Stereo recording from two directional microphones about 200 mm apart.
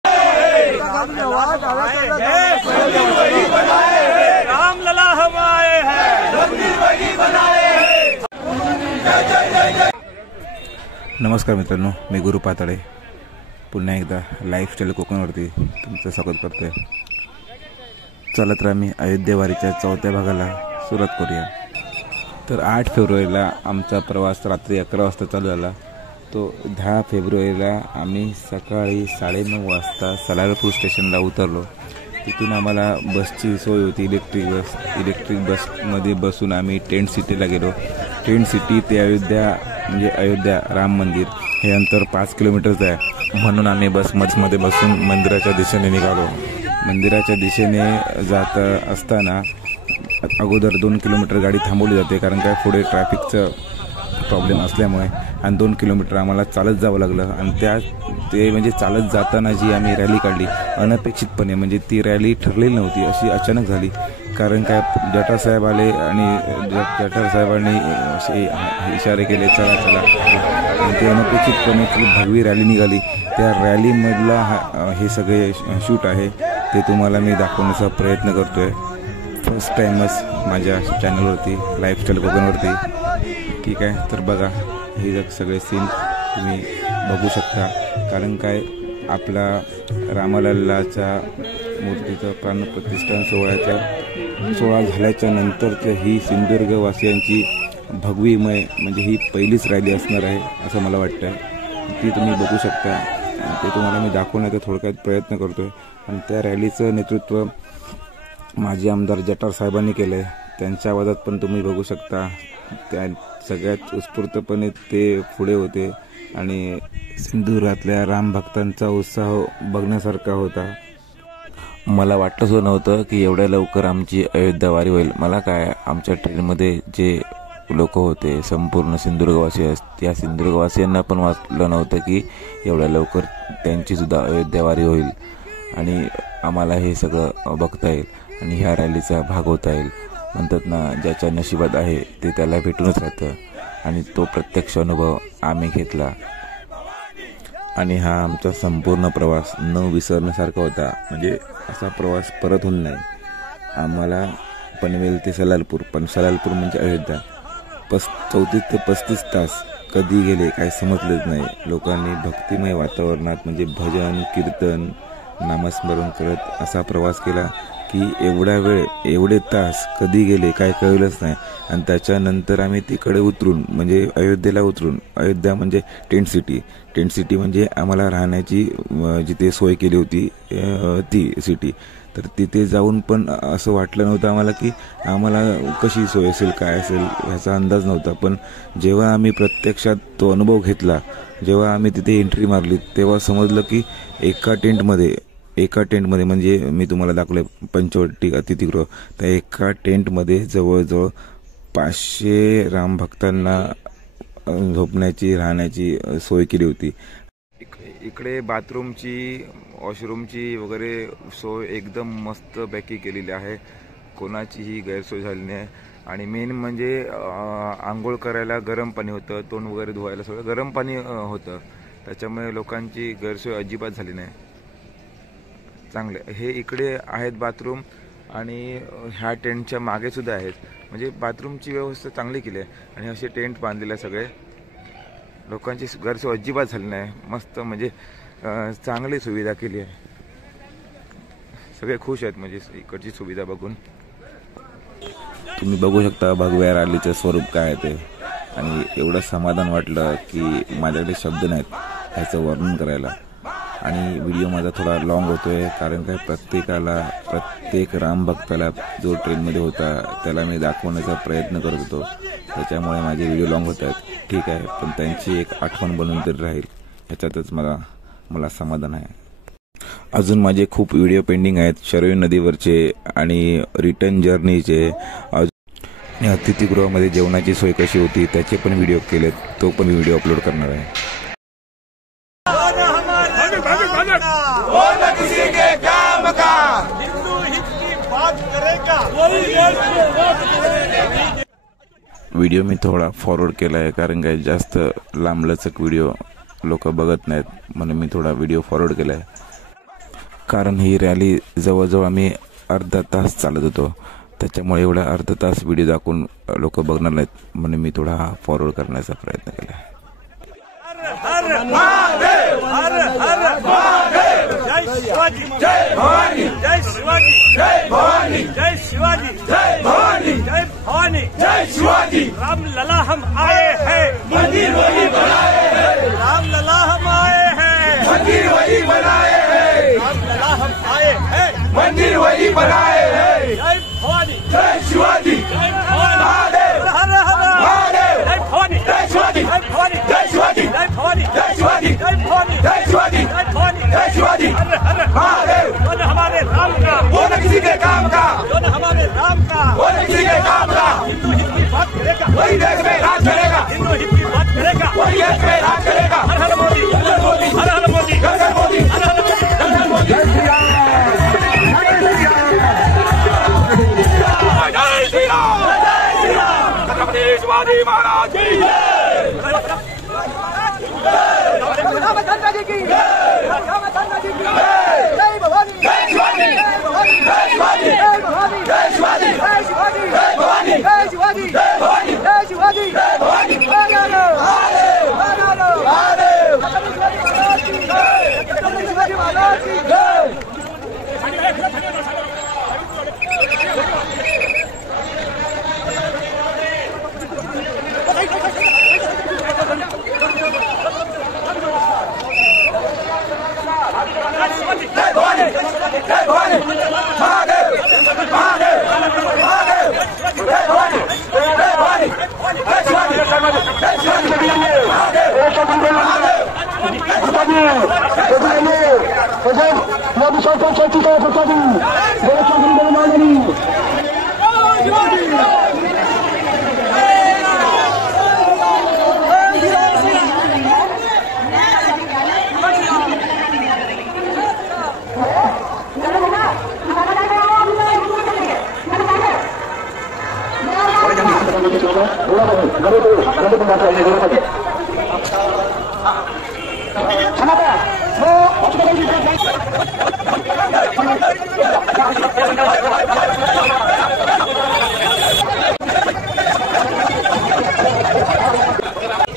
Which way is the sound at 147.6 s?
40° right (ahead or behind).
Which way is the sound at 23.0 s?
40° right (ahead or behind).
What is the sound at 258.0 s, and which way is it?
Speech, 30° right (ahead or behind).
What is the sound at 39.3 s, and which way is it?
Speech, 45° right (ahead or behind).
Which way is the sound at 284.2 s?
15° right (ahead or behind).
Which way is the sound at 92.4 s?
40° right (ahead or behind).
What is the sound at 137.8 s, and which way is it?
Speech, 45° right (ahead or behind).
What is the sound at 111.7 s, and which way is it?
A man's voice, 25° right (ahead or behind).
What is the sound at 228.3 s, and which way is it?
Speech, 25° left (ahead or behind).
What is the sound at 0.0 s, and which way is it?
Crowd, 30° right (ahead or behind).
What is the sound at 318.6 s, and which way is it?
A man's voice, 10° right (ahead or behind).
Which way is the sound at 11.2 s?
40° right (ahead or behind).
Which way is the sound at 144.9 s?
35° right (ahead or behind).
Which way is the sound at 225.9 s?
10° left (ahead or behind).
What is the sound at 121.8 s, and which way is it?
A man's voice, 45° right (ahead or behind).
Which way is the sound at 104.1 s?
35° right (ahead or behind).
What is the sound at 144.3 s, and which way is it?
Speech, 45° right (ahead or behind).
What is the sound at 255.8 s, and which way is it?
Speech, 30° right (ahead or behind).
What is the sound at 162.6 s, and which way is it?
Speech, 50° right (ahead or behind).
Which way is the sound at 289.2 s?
40° right (ahead or behind).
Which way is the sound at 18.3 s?
55° right (ahead or behind).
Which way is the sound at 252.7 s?
25° right (ahead or behind).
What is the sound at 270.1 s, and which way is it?
Speech, 45° right (ahead or behind).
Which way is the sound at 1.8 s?
15° right (ahead or behind).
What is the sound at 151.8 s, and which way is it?
Speech, 55° right (ahead or behind).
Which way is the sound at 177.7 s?
50° right (ahead or behind).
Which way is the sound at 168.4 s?
50° right (ahead or behind).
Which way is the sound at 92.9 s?
60° right (ahead or behind).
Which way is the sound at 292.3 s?
45° right (ahead or behind).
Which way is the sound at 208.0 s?
5° left (ahead or behind).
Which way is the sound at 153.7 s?
45° right (ahead or behind).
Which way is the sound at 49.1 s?
45° right (ahead or behind).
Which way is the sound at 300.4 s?
55° right (ahead or behind).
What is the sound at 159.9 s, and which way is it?
Speech, 65° right (ahead or behind).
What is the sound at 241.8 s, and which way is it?
Speech, 5° left (ahead or behind).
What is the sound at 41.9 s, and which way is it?
Speech, 45° right (ahead or behind).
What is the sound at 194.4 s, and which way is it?
A man's voice, 60° right (ahead or behind).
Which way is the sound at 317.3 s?
35° right (ahead or behind).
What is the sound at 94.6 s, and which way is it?
Speech, 40° right (ahead or behind).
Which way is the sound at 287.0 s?
20° right (ahead or behind).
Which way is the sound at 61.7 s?
50° right (ahead or behind).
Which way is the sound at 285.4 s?
Centre (ahead or behind).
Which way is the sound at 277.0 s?
50° right (ahead or behind).